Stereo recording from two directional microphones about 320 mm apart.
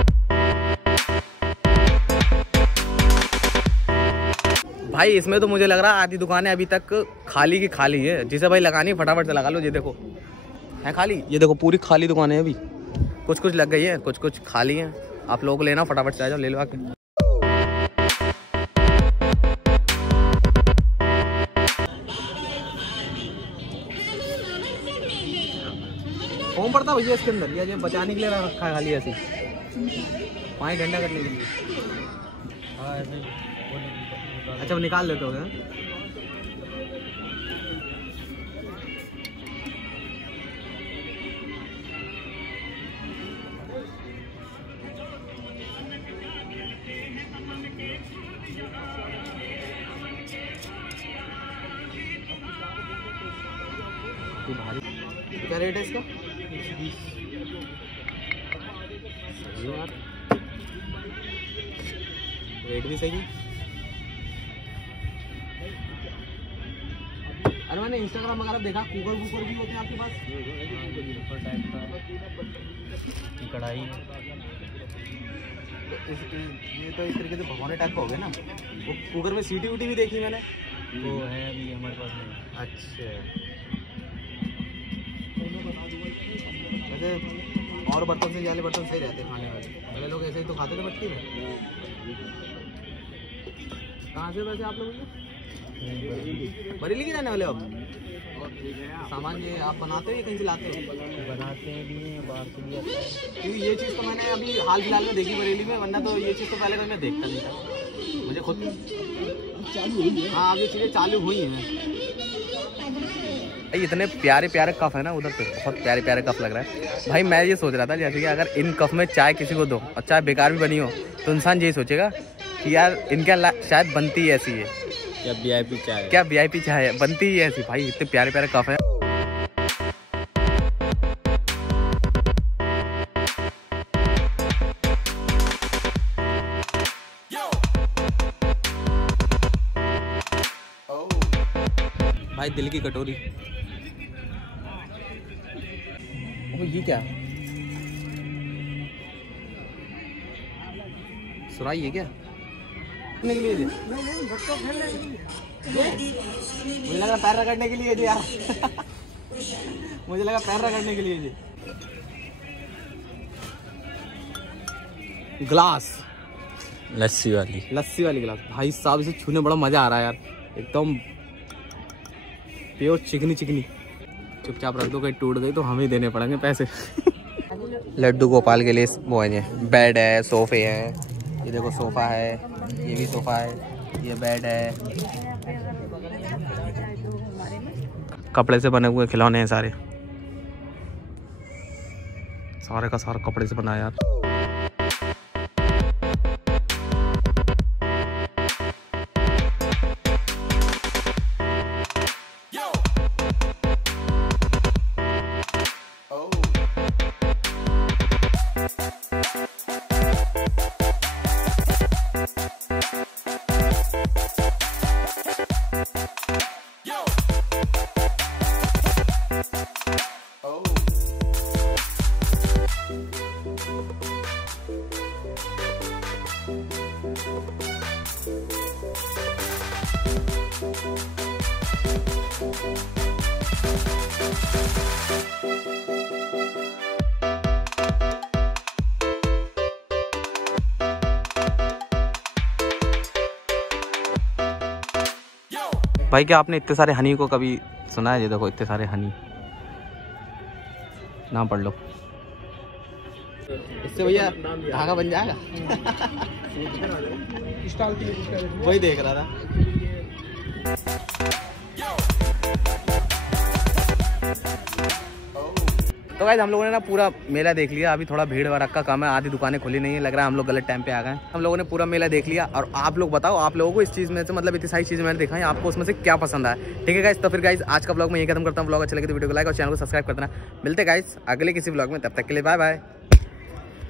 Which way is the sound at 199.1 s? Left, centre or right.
Centre.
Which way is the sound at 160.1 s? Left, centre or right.
Centre.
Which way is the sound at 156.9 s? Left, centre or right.
Centre.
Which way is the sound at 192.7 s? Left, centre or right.
Centre.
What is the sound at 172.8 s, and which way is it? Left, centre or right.
Speech, centre.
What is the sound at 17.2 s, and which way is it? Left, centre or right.
Music, centre.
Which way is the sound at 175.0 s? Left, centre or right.
Centre.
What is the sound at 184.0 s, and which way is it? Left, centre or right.
Speech, centre.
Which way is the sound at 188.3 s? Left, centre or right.
Centre.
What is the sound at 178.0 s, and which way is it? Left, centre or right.
Speech, centre.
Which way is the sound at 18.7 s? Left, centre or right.
Centre.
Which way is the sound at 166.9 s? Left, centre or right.
Centre.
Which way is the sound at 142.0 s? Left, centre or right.
Centre.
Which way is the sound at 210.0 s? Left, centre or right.
Centre.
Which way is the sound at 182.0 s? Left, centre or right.
Centre.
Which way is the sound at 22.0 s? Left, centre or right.
Centre.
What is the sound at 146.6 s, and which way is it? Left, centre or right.
Speech, centre.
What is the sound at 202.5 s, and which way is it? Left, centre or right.
Music, centre.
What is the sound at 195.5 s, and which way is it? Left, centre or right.
Music, centre.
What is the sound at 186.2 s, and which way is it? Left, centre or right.
Chatter, left.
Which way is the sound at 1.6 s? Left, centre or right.
Centre.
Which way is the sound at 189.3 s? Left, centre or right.
Centre.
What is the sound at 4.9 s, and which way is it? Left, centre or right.
A man's voice, centre.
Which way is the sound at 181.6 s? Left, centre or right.
Centre.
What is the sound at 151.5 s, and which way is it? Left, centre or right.
Speech, centre.